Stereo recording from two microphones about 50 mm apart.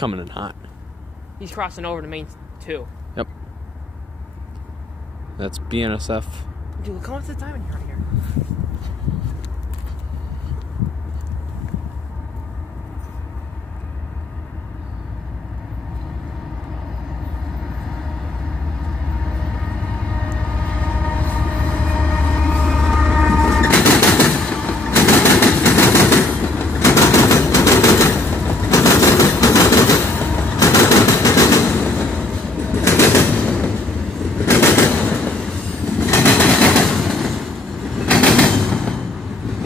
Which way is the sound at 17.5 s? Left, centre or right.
Centre.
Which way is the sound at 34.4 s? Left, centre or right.
Left.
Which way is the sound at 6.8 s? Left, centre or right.
Centre.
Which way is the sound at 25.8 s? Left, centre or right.
Left.